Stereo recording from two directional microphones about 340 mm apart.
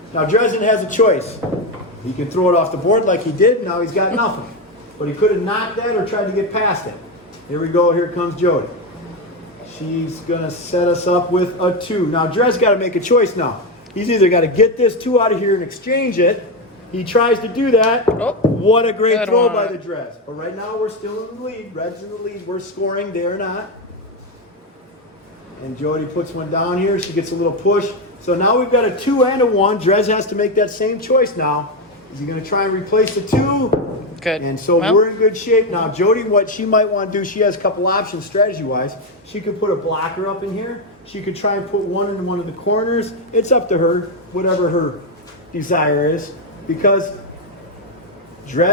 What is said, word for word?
Now Dresden has a choice. He can throw it off the board like he did. Now he's got nothing. But he could have knocked that or tried to get past it. Here we go. Here comes Jody. She's going to set us up with a two. Now Dres got to make a choice now. He's either got to get this two out of here and exchange it. He tries to do that. Oh, what a great throw by the Dres. But right now we're still in the lead. Red's in the lead. We're scoring. They're not. And Jody puts one down here. She gets a little push. So now we've got a two and a one. Dres has to make that same choice now. Is he going to try and replace the two? Good. And so well, we're in good shape. Now Jody, what she might want to do, she has a couple options strategy-wise. She could put a blocker up in here. She could try and put one in one of the corners. It's up to her, whatever her desire is. Because Dres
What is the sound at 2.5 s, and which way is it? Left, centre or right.
A man's voice, left.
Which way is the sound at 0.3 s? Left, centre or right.
Left.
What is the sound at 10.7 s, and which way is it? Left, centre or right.
A man's voice, centre.